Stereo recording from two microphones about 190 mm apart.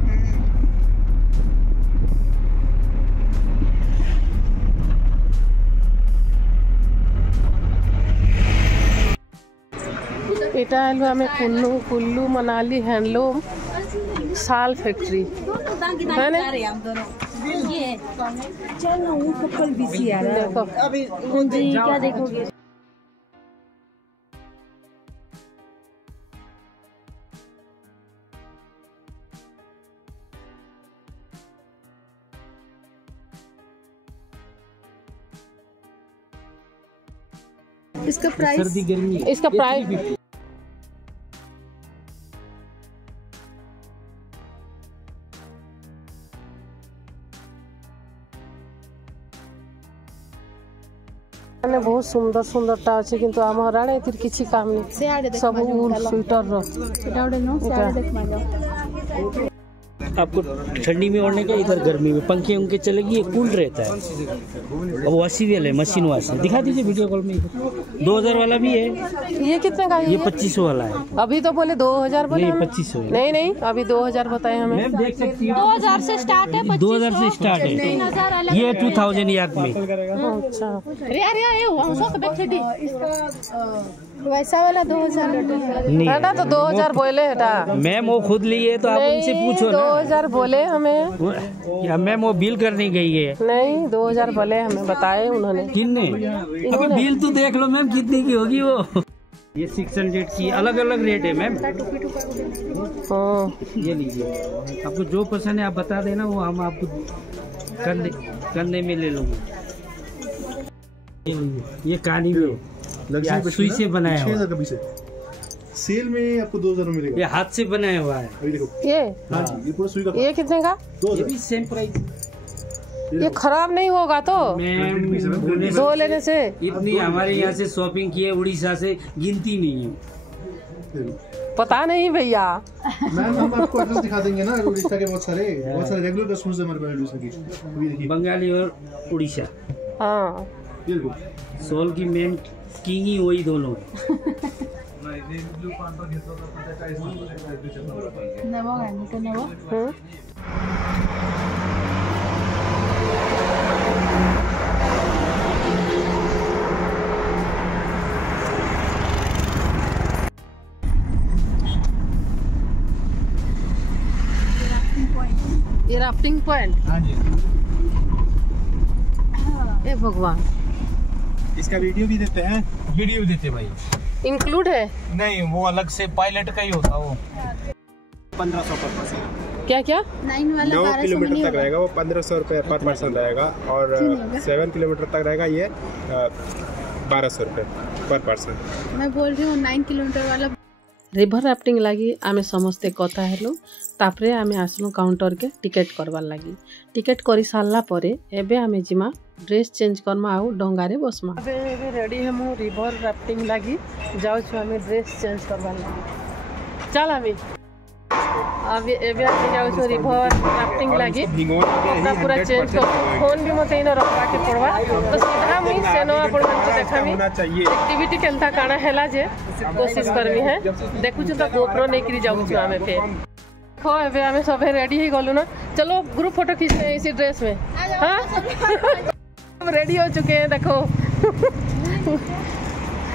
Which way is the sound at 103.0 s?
25° right (ahead or behind).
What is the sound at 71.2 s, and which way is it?
Speech, 20° right (ahead or behind).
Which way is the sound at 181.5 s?
40° right (ahead or behind).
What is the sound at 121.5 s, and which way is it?
Speech, 10° left (ahead or behind).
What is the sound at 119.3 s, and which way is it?
A woman's voice, 25° right (ahead or behind).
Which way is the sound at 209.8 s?
5° right (ahead or behind).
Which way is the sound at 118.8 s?
15° right (ahead or behind).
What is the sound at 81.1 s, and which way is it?
Speech, 35° left (ahead or behind).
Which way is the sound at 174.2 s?
5° right (ahead or behind).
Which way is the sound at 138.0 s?
40° left (ahead or behind).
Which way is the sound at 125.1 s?
15° right (ahead or behind).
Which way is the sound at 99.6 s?
10° right (ahead or behind).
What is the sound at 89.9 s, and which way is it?
Speech, 20° right (ahead or behind).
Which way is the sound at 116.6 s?
40° right (ahead or behind).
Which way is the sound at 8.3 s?
50° right (ahead or behind).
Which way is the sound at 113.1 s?
20° right (ahead or behind).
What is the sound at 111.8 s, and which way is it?
Speech, 20° left (ahead or behind).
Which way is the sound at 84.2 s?
30° left (ahead or behind).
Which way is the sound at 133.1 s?
25° right (ahead or behind).